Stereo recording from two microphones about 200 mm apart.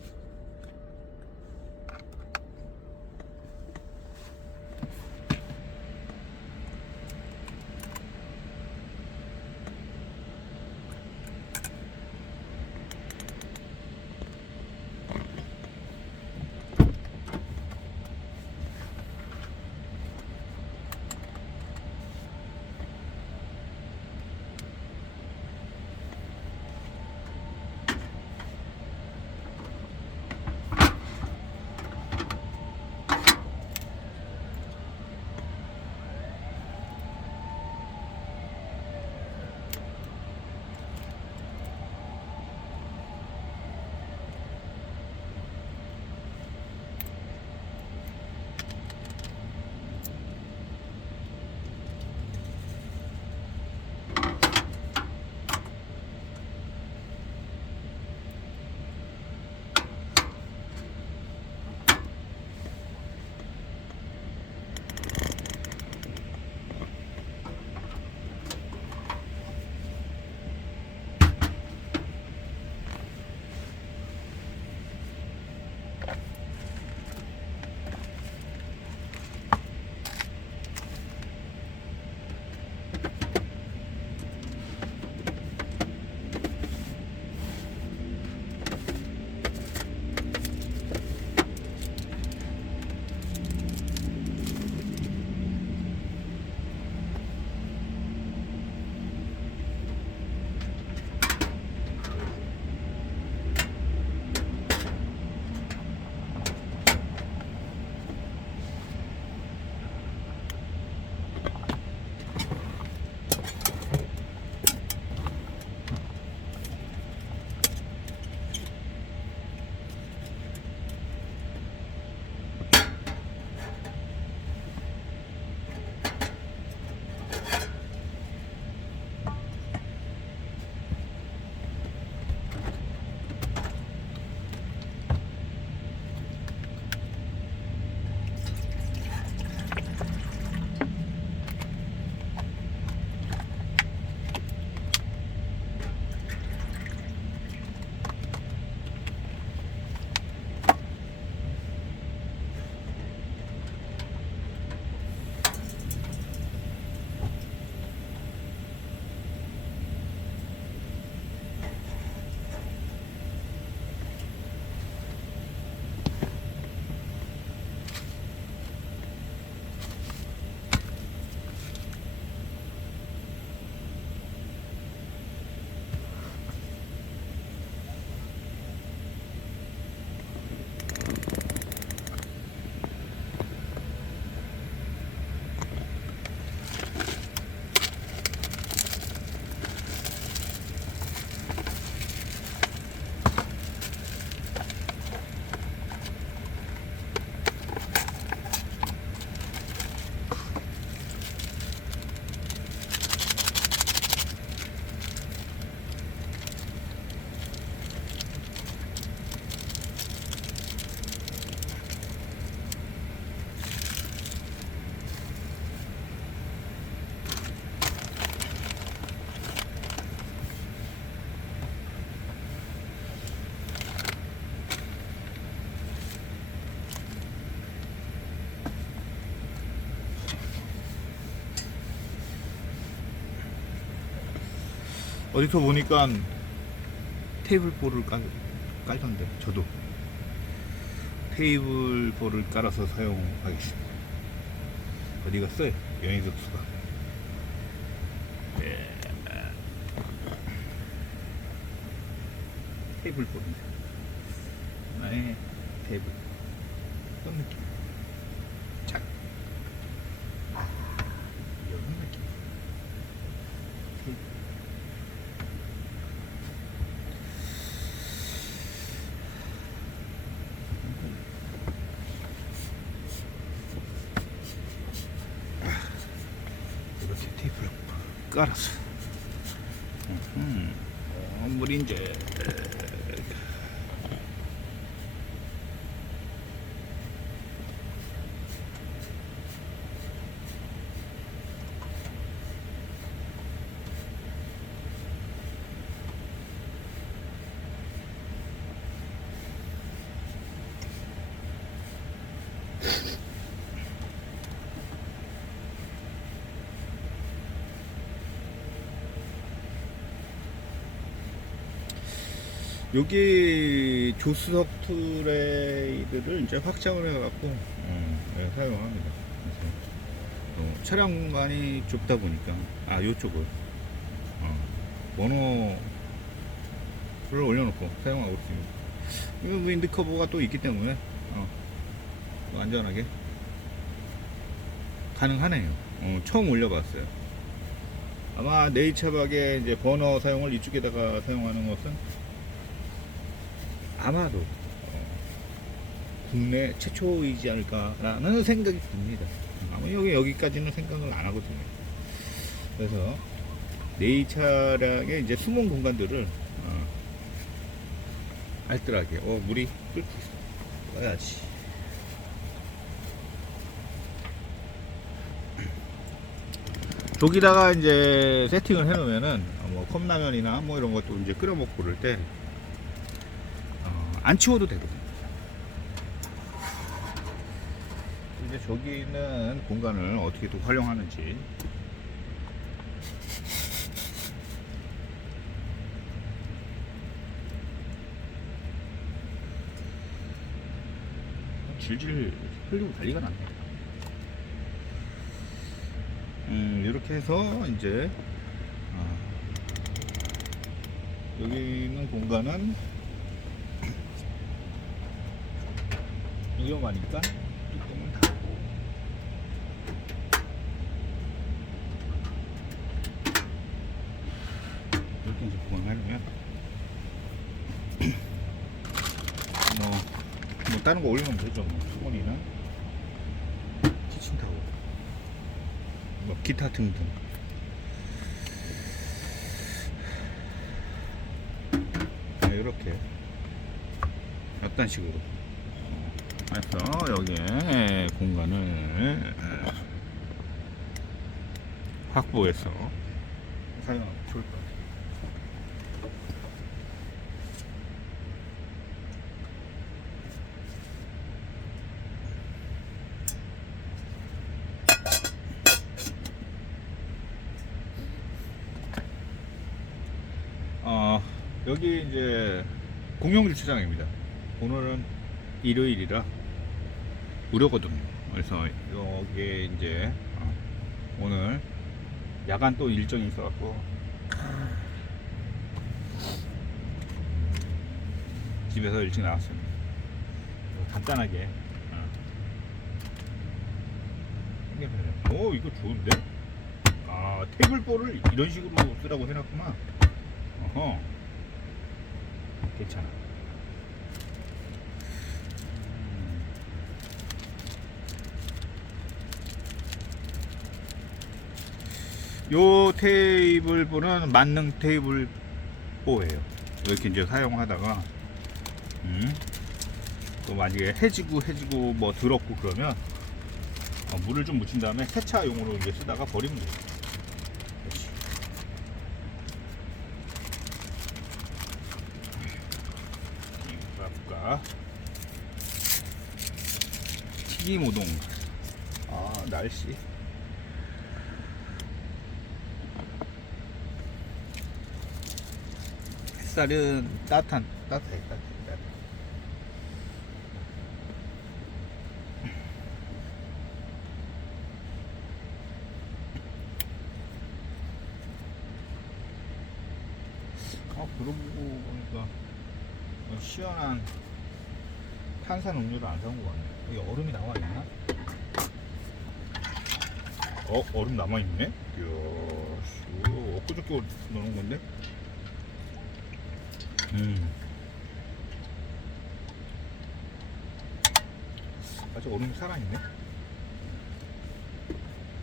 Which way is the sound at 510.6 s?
60° left (ahead or behind).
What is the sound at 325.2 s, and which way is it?
Speech, 60° right (ahead or behind).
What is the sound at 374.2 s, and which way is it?
Speech, 60° left (ahead or behind).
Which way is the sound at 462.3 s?
50° left (ahead or behind).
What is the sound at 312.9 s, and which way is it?
Speech, 55° right (ahead or behind).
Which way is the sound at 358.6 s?
55° right (ahead or behind).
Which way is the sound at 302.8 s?
50° right (ahead or behind).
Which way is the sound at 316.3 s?
50° right (ahead or behind).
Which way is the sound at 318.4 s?
45° right (ahead or behind).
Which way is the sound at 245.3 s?
45° left (ahead or behind).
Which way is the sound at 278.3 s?
40° left (ahead or behind).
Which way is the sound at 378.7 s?
5° left (ahead or behind).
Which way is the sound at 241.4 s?
50° left (ahead or behind).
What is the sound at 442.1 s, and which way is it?
Speech, 35° left (ahead or behind).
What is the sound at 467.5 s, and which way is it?
Speech, 60° left (ahead or behind).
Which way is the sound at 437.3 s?
25° left (ahead or behind).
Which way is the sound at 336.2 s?
50° right (ahead or behind).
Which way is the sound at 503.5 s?
60° left (ahead or behind).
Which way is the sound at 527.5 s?
55° left (ahead or behind).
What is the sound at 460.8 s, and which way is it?
Vehicle, 60° left (ahead or behind).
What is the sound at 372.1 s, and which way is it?
Speech, 60° left (ahead or behind).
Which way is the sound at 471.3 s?
55° left (ahead or behind).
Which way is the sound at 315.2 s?
40° right (ahead or behind).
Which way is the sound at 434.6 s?
55° right (ahead or behind).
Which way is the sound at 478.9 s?
55° left (ahead or behind).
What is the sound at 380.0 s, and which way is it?
Speech, 35° left (ahead or behind).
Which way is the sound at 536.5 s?
55° left (ahead or behind).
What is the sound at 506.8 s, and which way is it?
Speech, 65° left (ahead or behind).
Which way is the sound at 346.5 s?
45° right (ahead or behind).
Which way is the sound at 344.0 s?
50° right (ahead or behind).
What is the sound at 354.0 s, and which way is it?
Speech, 40° right (ahead or behind).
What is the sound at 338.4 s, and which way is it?
Speech, 45° right (ahead or behind).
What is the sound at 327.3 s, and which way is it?
Speech, 50° right (ahead or behind).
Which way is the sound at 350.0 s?
45° right (ahead or behind).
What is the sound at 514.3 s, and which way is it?
Speech, 45° left (ahead or behind).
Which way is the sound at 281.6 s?
45° left (ahead or behind).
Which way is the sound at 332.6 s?
55° right (ahead or behind).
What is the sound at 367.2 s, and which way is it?
Speech, centre (ahead or behind).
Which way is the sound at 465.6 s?
50° left (ahead or behind).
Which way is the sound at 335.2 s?
55° right (ahead or behind).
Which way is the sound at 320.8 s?
50° right (ahead or behind).